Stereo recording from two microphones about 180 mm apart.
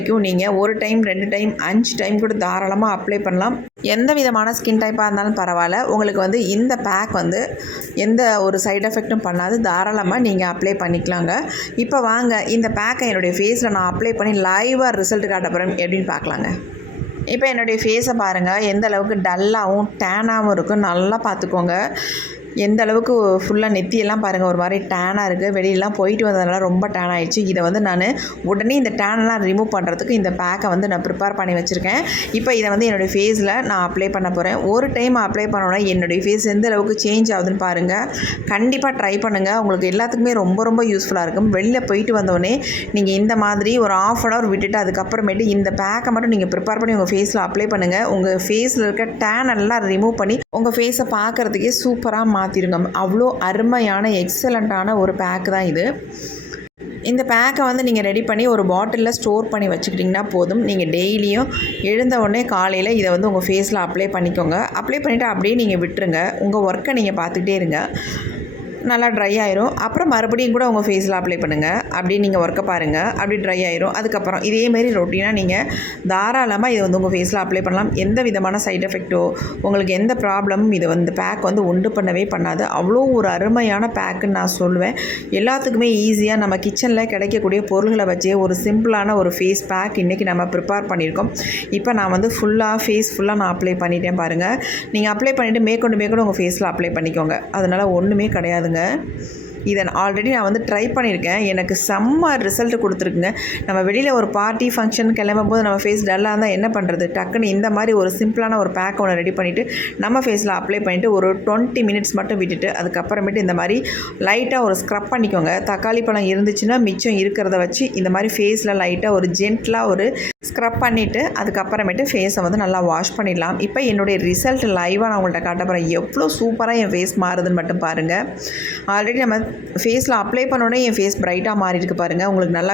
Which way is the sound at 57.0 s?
20° left (ahead or behind).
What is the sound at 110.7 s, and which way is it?
A woman's voice, 10° left (ahead or behind).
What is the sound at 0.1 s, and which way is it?
Speech, 15° left (ahead or behind).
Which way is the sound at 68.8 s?
25° left (ahead or behind).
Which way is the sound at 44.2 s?
15° left (ahead or behind).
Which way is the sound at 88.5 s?
10° left (ahead or behind).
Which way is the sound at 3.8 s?
35° left (ahead or behind).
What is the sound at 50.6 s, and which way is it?
A woman's voice, 30° left (ahead or behind).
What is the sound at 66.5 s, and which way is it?
Speech, 15° left (ahead or behind).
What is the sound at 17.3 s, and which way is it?
Speech, 20° left (ahead or behind).